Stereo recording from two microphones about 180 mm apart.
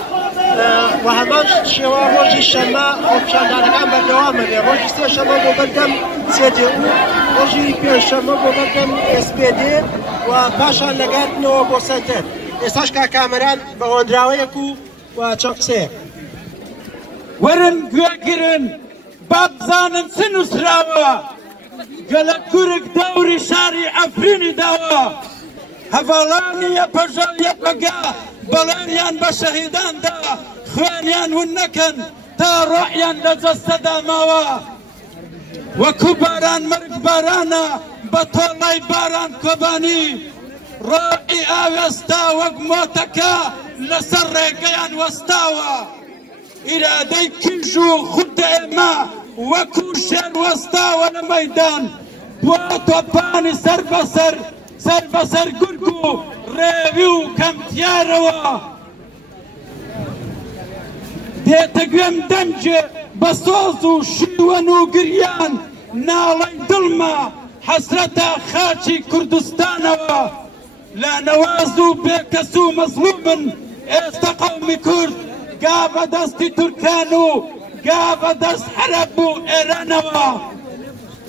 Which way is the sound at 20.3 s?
5° left (ahead or behind).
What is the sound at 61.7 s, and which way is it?
A man's voice, 10° left (ahead or behind).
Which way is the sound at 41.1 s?
20° left (ahead or behind).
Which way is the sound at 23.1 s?
15° left (ahead or behind).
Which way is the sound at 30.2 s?
15° left (ahead or behind).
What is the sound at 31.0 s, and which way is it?
A man's voice, 15° left (ahead or behind).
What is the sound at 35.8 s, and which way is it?
A man's voice, 20° left (ahead or behind).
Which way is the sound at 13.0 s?
10° right (ahead or behind).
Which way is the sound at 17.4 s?
10° left (ahead or behind).